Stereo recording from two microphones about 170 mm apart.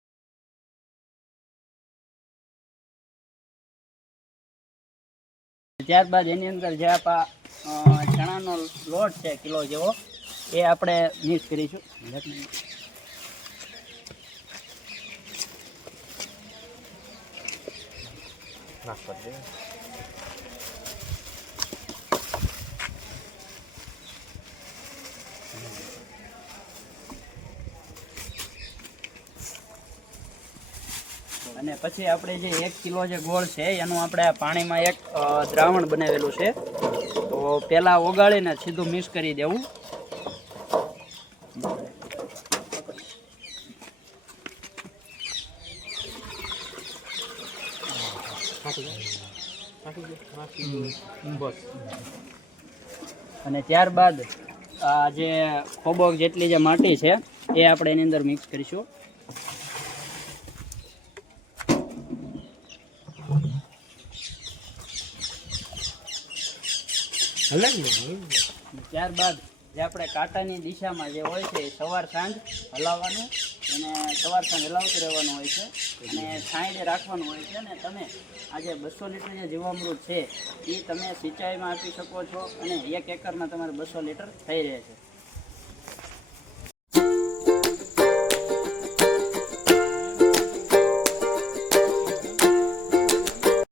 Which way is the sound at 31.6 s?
15° left (ahead or behind).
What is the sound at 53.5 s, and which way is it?
Speech, 15° left (ahead or behind).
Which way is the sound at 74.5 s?
Centre (ahead or behind).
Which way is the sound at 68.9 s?
25° left (ahead or behind).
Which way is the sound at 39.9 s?
Centre (ahead or behind).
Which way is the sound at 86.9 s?
Centre (ahead or behind).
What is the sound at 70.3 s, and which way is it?
Speech, 15° left (ahead or behind).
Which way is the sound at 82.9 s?
10° left (ahead or behind).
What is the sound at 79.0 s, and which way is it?
Speech, 15° left (ahead or behind).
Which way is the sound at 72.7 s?
Centre (ahead or behind).